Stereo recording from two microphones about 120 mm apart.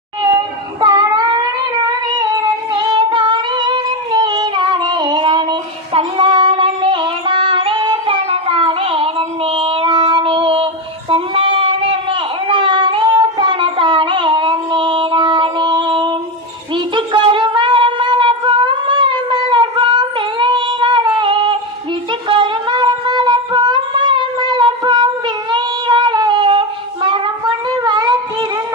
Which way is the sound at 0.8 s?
35° right (ahead or behind).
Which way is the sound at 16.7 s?
45° right (ahead or behind).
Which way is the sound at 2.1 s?
35° right (ahead or behind).